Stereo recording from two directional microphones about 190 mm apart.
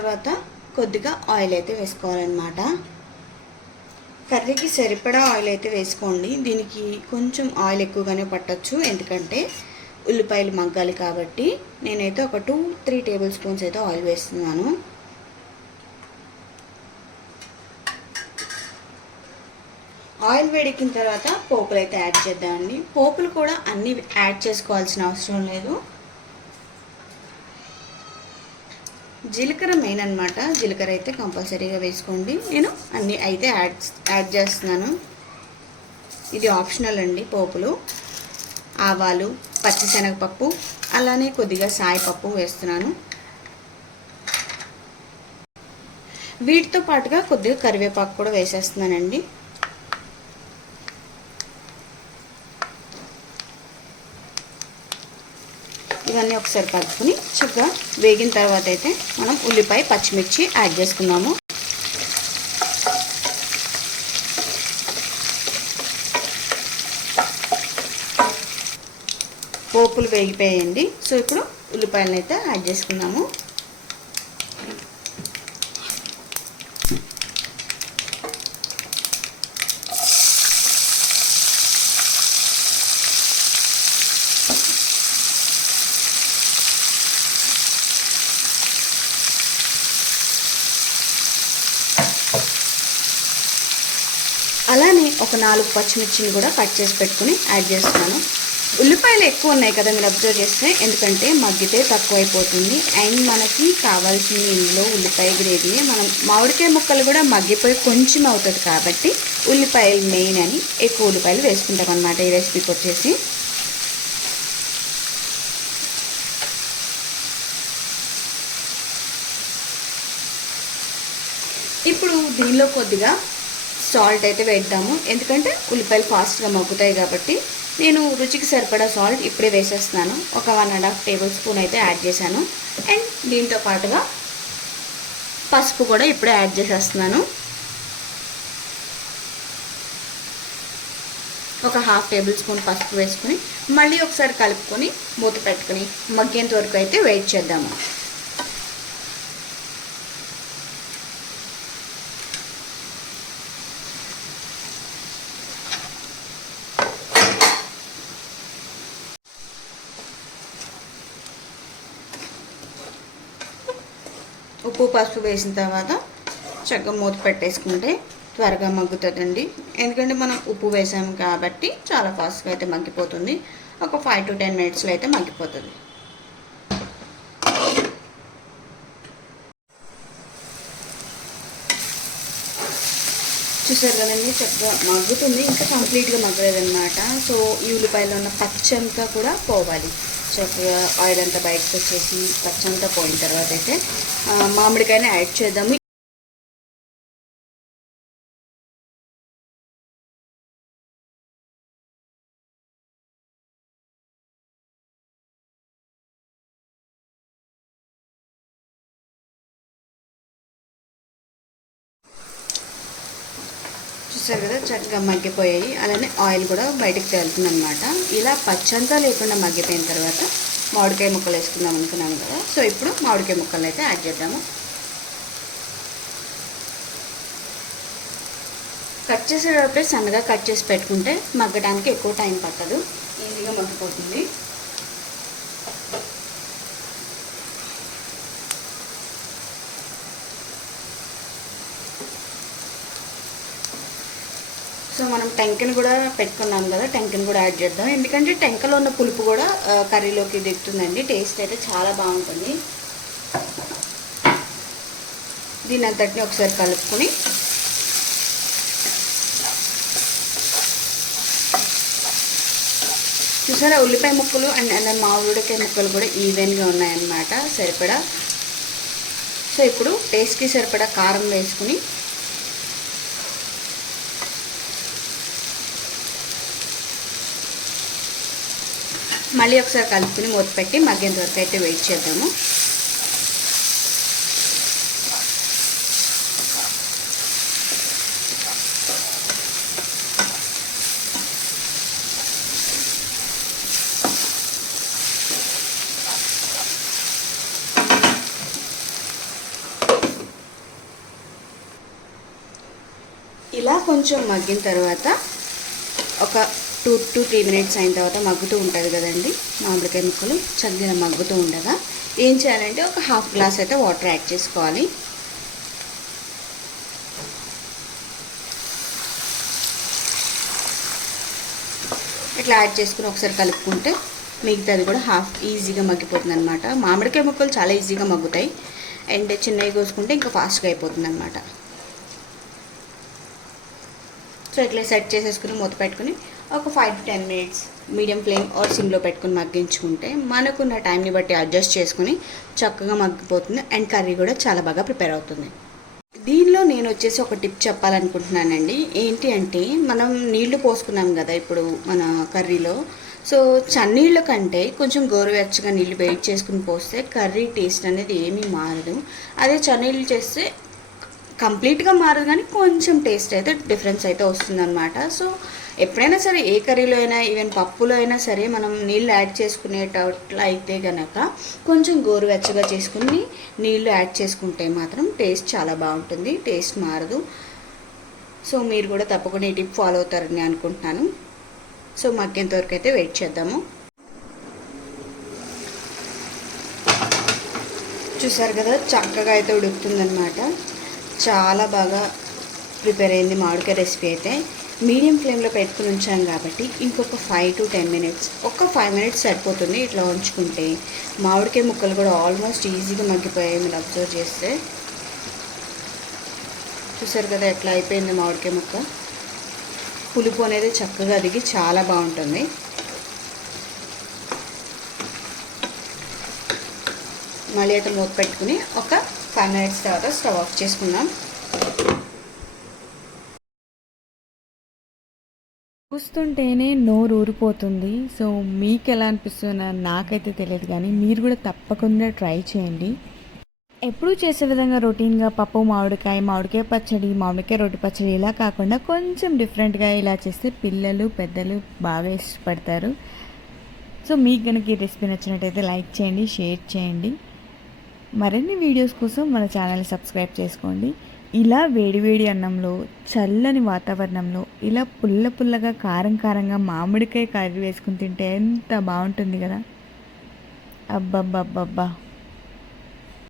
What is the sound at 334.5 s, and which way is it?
A woman's voice, 50° left (ahead or behind).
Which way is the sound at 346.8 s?
50° left (ahead or behind).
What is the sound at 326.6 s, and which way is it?
A woman's voice, 50° left (ahead or behind).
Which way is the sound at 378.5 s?
50° left (ahead or behind).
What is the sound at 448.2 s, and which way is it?
A woman's voice, 20° left (ahead or behind).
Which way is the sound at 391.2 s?
50° left (ahead or behind).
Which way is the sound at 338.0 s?
45° left (ahead or behind).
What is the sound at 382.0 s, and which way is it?
Speech, 45° left (ahead or behind).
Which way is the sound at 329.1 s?
50° left (ahead or behind).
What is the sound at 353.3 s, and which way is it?
A woman's voice, 50° left (ahead or behind).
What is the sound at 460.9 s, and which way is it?
A woman's voice, 15° left (ahead or behind).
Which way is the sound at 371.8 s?
45° left (ahead or behind).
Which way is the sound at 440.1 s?
20° left (ahead or behind).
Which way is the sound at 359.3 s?
50° left (ahead or behind).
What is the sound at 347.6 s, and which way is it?
A woman's voice, 50° left (ahead or behind).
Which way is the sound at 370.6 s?
55° left (ahead or behind).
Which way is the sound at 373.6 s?
50° left (ahead or behind).